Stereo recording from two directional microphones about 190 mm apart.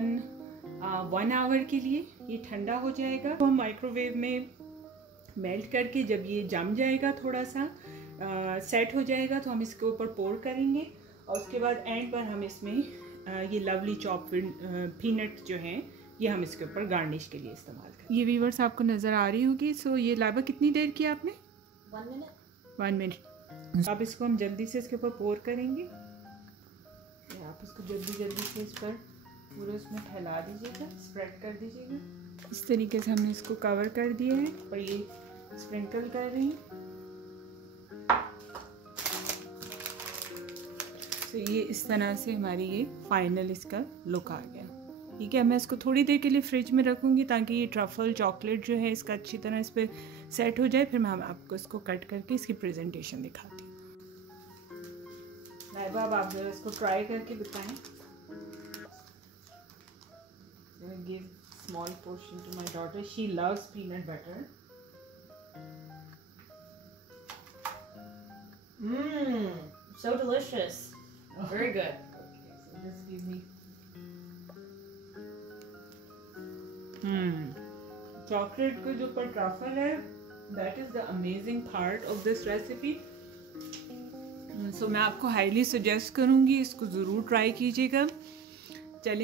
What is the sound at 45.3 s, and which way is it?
Speech, 55° right (ahead or behind).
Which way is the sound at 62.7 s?
30° right (ahead or behind).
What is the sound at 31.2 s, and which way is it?
Speech, 30° right (ahead or behind).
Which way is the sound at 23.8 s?
45° right (ahead or behind).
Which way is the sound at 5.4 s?
40° right (ahead or behind).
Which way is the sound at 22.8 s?
60° right (ahead or behind).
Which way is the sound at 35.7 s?
35° right (ahead or behind).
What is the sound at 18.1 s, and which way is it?
A woman's voice, 50° right (ahead or behind).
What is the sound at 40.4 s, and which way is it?
Music, 5° right (ahead or behind).